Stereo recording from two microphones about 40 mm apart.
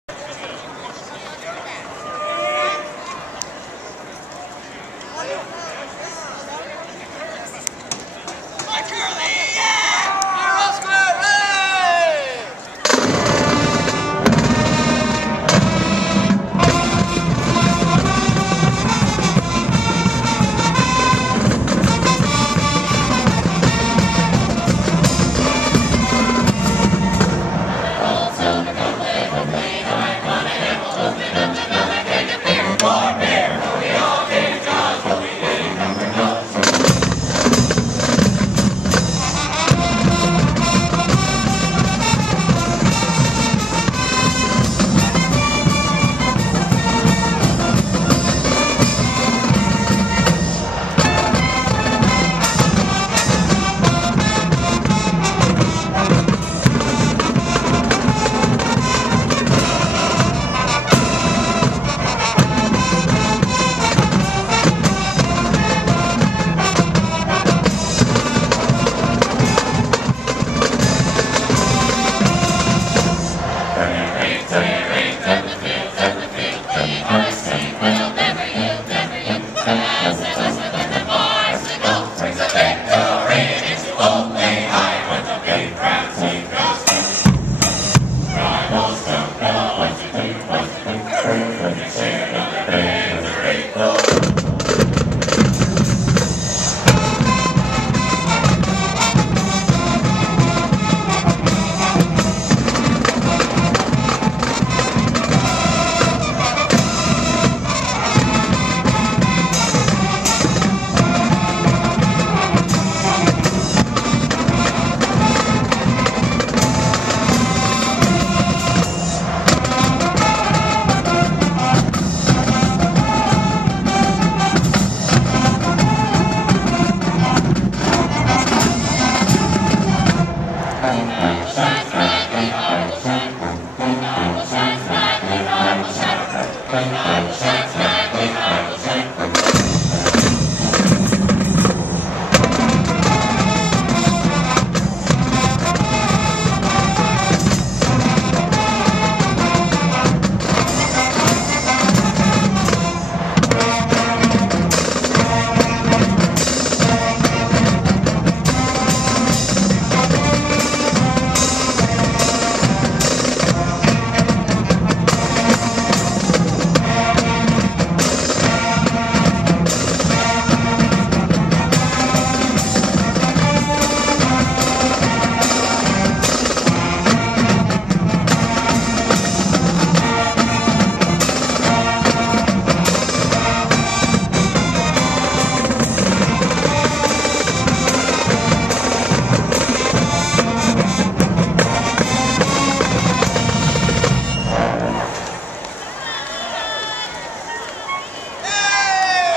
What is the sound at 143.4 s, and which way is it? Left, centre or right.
Music, left.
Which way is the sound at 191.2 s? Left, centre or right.
Right.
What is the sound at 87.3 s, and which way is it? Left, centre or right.
Drum kit, right.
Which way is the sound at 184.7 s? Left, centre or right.
Centre.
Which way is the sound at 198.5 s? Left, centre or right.
Centre.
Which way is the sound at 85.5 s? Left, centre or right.
Right.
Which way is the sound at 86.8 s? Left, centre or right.
Right.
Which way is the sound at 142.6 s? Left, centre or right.
Centre.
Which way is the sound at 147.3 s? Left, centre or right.
Centre.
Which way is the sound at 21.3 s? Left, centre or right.
Right.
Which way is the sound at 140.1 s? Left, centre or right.
Right.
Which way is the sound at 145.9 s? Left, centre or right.
Centre.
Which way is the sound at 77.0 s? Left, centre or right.
Centre.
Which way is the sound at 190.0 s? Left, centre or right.
Centre.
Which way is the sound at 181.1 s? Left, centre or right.
Centre.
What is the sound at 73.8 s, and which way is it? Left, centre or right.
Music, centre.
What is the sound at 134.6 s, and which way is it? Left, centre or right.
Choir, left.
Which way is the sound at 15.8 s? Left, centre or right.
Centre.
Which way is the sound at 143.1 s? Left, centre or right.
Centre.